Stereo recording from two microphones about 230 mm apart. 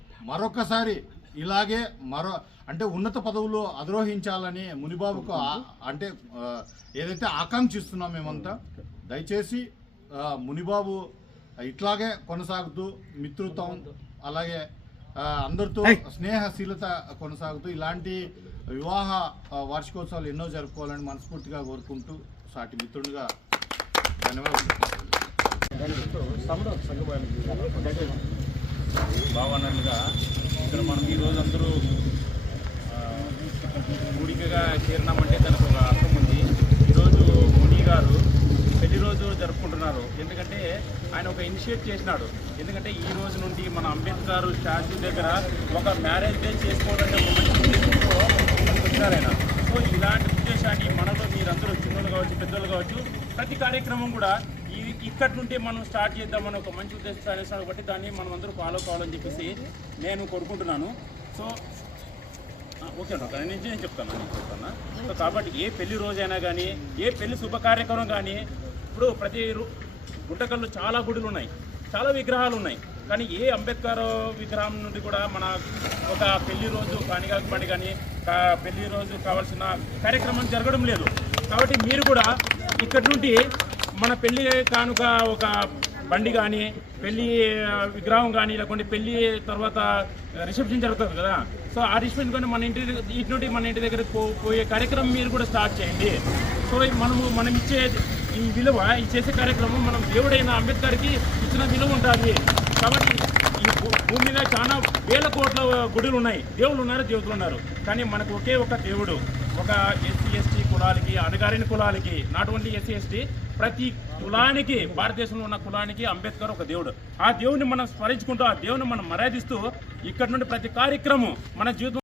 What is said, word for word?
మరొకసారి ఇలాగే మరో అంటే ఉన్నత పదవులు అధిరోహించాలని మునిబాబుకు అంటే ఏదైతే ఆకాంక్షిస్తున్నాం మేమంతా, దయచేసి మునిబాబు ఇట్లాగే కొనసాగుతూ మిత్రుత్వం అలాగే అందరితో స్నేహశీలత కొనసాగుతూ ఇలాంటి వివాహ వార్షికోత్సవాలు ఎన్నో జరుపుకోవాలని మనస్ఫూర్తిగా కోరుకుంటూ సాటి మిత్రుడిగా ధన్యవాదాలు. భావనలుగా ఇక్కడ మనం ఈరోజు అందరూ కూడికగా చేరినామంటే దానికి ఒక అర్థం ఉంది. ఈరోజు ముని గారు పెళ్లి రోజు జరుపుకుంటున్నారు. ఎందుకంటే ఆయన ఒక ఇనిషియేట్ చేసినాడు. ఎందుకంటే ఈ రోజు నుండి మన అంబేద్కర్ స్టాచ్యూ దగ్గర ఒక మ్యారేజ్ డే చేసుకోవాలంటే ఒక మంచి ఉద్దేశంతో వచ్చారు ఆయన. సో ఇలాంటి ఉద్దేశాన్ని మనలో మీరందరూ చిన్నలు కావచ్చు పెద్దలు కావచ్చు ప్రతి కార్యక్రమం కూడా ఈ ఇక్కడి నుండి మనం స్టార్ట్ చేద్దామని ఒక మంచి ఉద్దేశం చేస్తాడు కాబట్టి దాన్ని మనం అందరూ ఫాలో కావాలని చెప్పేసి నేను కోరుకుంటున్నాను. సో ఓకే అన్న దాని నుంచి నేను చెప్తాను నేను చెప్తాను సో కాబట్టి ఏ పెళ్లి రోజైనా కానీ ఏ పెళ్లి శుభ కార్యక్రమం కానీ ఇప్పుడు ప్రతి గుంటకల్లో చాలా గుడులు ఉన్నాయి, చాలా విగ్రహాలు ఉన్నాయి. కానీ ఏ అంబేద్కర్ విగ్రహం నుండి కూడా మన ఒక పెళ్లి రోజు కానిగా పని కానీ పెళ్లి రోజు కావాల్సిన కార్యక్రమం జరగడం లేదు. కాబట్టి మీరు కూడా ఇక్కడి నుండి మన పెళ్లి కానుక ఒక బండి కానీ పెళ్లి విగ్రహం కానీ లేకుంటే పెళ్లి తర్వాత రిసెప్షన్ జరుగుతుంది కదా, సో ఆ రిసెప్షన్ కానీ మన ఇంటి ఇటు నుండి మన ఇంటి దగ్గర పోయే కార్యక్రమం మీరు కూడా స్టార్ట్ చేయండి. సో మనము మనం ఇచ్చే ఈ విలువ ఈ చేసే కార్యక్రమం మనం దేవుడైన అంబేద్కర్కి ఇచ్చిన విలువ ఉంటుంది. కాబట్టి ఈ భూమి మీద చాలా వేల కోట్ల గుడులు ఉన్నాయి, దేవుళ్ళు ఉన్నారు దేవతలు ఉన్నారు. కానీ మనకు ఒకే ఒక దేవుడు, ఒక ఎస్సీ ఎస్టీ కులాలకి అణగారిన కులాలకి నాట్ ఓన్లీ ఎస్సీ ఎస్టీ ప్రతి కులానికి భారతదేశంలో ఉన్న కులానికి అంబేద్కర్ ఒక దేవుడు. ఆ దేవుని మనం స్మరించుకుంటూ ఆ దేవుని మనం మర్యాదిస్తూ ఇక్కడ నుండి ప్రతి కార్యక్రమం మన జీవితం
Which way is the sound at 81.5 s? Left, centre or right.
Centre.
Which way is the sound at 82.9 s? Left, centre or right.
Centre.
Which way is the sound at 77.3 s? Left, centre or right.
Centre.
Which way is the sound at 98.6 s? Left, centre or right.
Centre.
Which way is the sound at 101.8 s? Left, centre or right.
Centre.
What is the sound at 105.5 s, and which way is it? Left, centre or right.
Speech, centre.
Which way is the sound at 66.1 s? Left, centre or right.
Centre.